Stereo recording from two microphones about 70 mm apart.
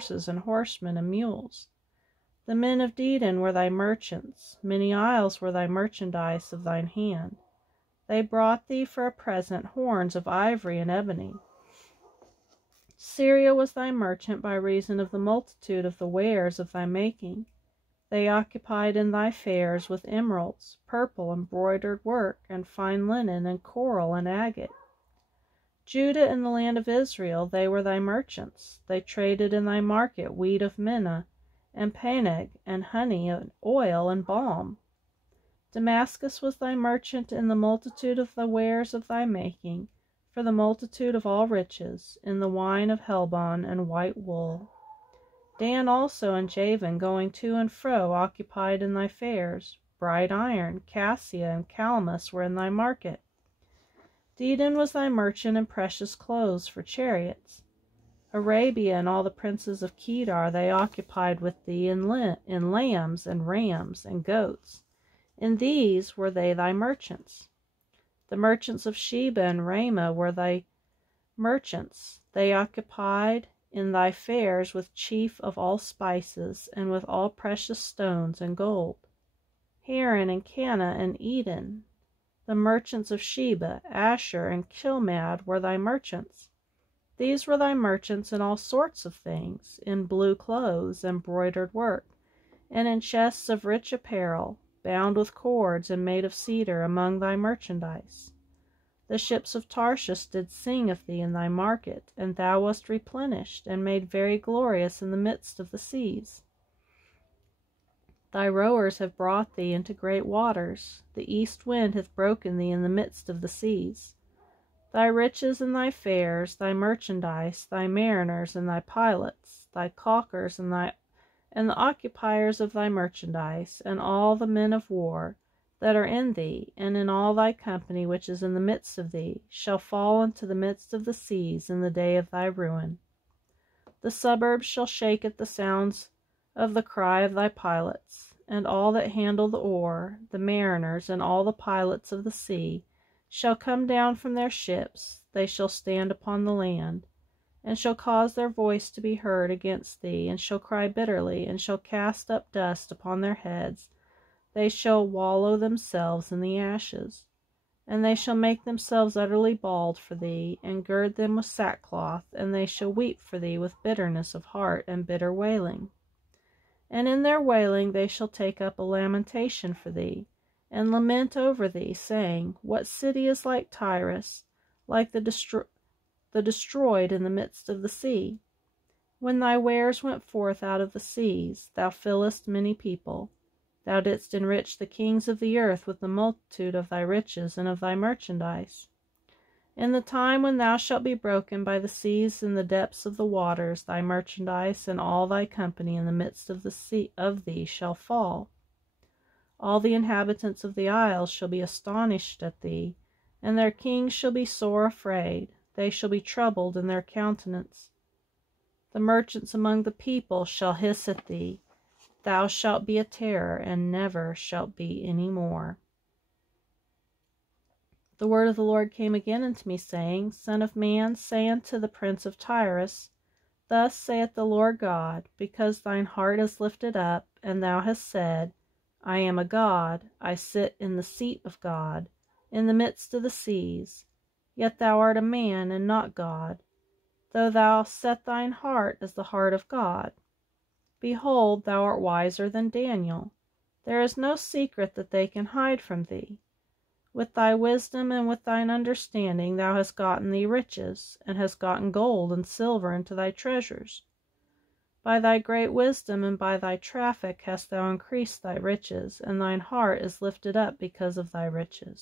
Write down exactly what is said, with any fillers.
horses and horsemen and mules. The men of Dedan were thy merchants, many isles were thy merchandise of thine hand. They brought thee for a present horns of ivory and ebony. Syria was thy merchant by reason of the multitude of the wares of thy making. They occupied in thy fairs with emeralds, purple embroidered work, and fine linen, and coral, and agate. Judah and the land of Israel, they were thy merchants. They traded in thy market wheat of Minna, and Paneg, and honey, and oil, and balm. Damascus was thy merchant in the multitude of the wares of thy making, for the multitude of all riches, in the wine of Helbon and white wool. Dan also and Javan, going to and fro, occupied in thy fairs. Bright iron, cassia, and calamus were in thy market. Dedan was thy merchant in precious clothes for chariots. Arabia and all the princes of Kedar, they occupied with thee in, in lambs and rams and goats. In these were they thy merchants. The merchants of Sheba and Ramah were thy merchants. They occupied in thy fairs with chief of all spices, and with all precious stones and gold. Haran and Cana and Eden, the merchants of Sheba, Asher and Chilmad were thy merchants. These were thy merchants in all sorts of things, in blue clothes, embroidered work, and in chests of rich apparel, bound with cords and made of cedar, among thy merchandise. The ships of Tarshish did sing of thee in thy market, and thou wast replenished, and made very glorious in the midst of the seas. Thy rowers have brought thee into great waters, the east wind hath broken thee in the midst of the seas. Thy riches and thy fairs, thy merchandise, thy mariners and thy pilots, thy caulkers and thy and the occupiers of thy merchandise, and all the men of war that are in thee, and in all thy company which is in the midst of thee, shall fall into the midst of the seas in the day of thy ruin. The suburbs shall shake at the sounds of the cry of thy pilots, and all that handle the oar, the mariners, and all the pilots of the sea, shall come down from their ships, they shall stand upon the land, and shall cause their voice to be heard against thee, and shall cry bitterly, and shall cast up dust upon their heads. They shall wallow themselves in the ashes, and they shall make themselves utterly bald for thee, and gird them with sackcloth, and they shall weep for thee with bitterness of heart and bitter wailing. And in their wailing they shall take up a lamentation for thee, and lament over thee, saying, What city is like Tyrus, like the, destro the destroyed in the midst of the sea? When thy wares went forth out of the seas, thou fillest many people. Thou didst enrich the kings of the earth with the multitude of thy riches and of thy merchandise. In the time when thou shalt be broken by the seas in the depths of the waters, thy merchandise and all thy company in the midst of the sea of thee shall fall. All the inhabitants of the isles shall be astonished at thee, and their kings shall be sore afraid. They shall be troubled in their countenance. The merchants among the people shall hiss at thee. Thou shalt be a terror, and never shalt be any more. The word of the Lord came again unto me, saying, Son of man, say unto the prince of Tyrus, Thus saith the Lord God, because thine heart is lifted up, and thou hast said, I am a god, I sit in the seat of God, in the midst of the seas. Yet thou art a man, and not God, though thou set thine heart as the heart of God. Behold, thou art wiser than Daniel. There is no secret that they can hide from thee. With thy wisdom and with thine understanding thou hast gotten thee riches, and hast gotten gold and silver into thy treasures. By thy great wisdom and by thy traffic hast thou increased thy riches, and thine heart is lifted up because of thy riches.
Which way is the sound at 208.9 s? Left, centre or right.
Right.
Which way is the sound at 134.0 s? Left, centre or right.
Right.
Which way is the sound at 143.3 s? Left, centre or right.
Right.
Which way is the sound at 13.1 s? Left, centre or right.
Centre.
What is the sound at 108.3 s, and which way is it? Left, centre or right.
Speech, right.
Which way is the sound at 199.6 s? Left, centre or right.
Right.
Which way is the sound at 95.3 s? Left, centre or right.
Right.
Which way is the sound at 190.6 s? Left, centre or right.
Right.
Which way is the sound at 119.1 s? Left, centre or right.
Right.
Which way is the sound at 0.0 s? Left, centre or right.
Centre.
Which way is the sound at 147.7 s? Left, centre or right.
Centre.